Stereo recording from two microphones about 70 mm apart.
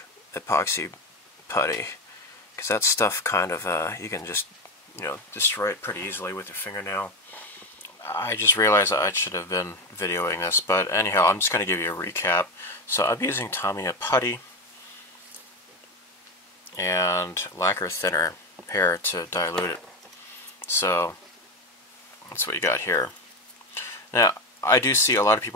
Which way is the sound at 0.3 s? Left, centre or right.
Left.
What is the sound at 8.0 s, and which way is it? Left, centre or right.
Speech, left.